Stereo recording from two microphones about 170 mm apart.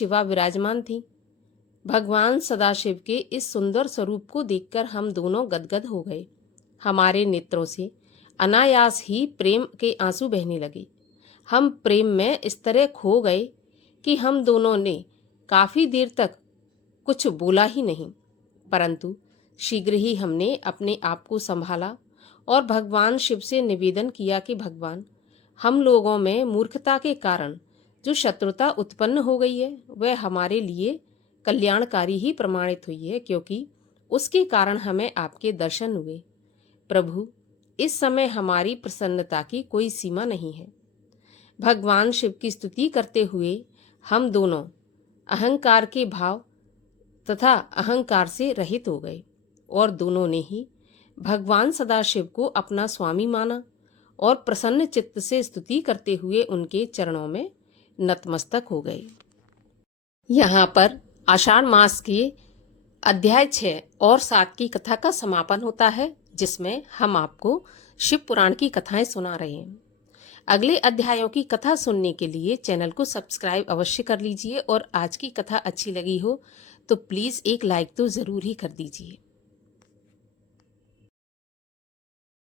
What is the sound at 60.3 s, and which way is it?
Speech, 45° left (ahead or behind).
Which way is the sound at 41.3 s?
40° left (ahead or behind).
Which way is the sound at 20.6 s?
35° left (ahead or behind).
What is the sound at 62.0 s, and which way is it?
A woman's voice, 40° left (ahead or behind).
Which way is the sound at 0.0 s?
35° left (ahead or behind).